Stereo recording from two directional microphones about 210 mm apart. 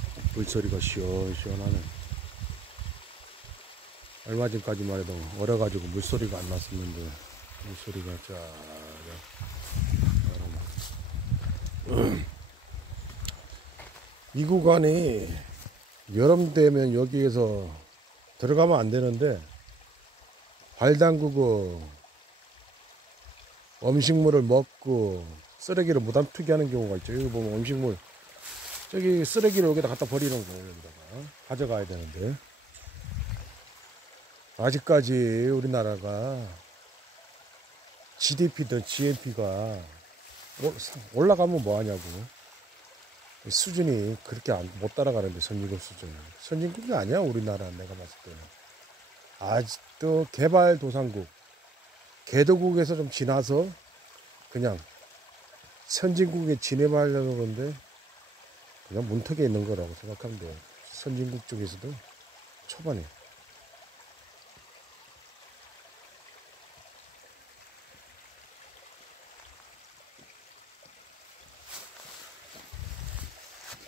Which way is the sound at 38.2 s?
15° right (ahead or behind).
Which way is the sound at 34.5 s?
15° right (ahead or behind).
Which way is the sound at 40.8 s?
15° right (ahead or behind).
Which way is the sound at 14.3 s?
25° right (ahead or behind).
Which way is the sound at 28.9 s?
10° right (ahead or behind).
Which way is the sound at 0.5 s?
10° right (ahead or behind).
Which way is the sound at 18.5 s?
25° right (ahead or behind).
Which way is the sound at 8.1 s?
15° right (ahead or behind).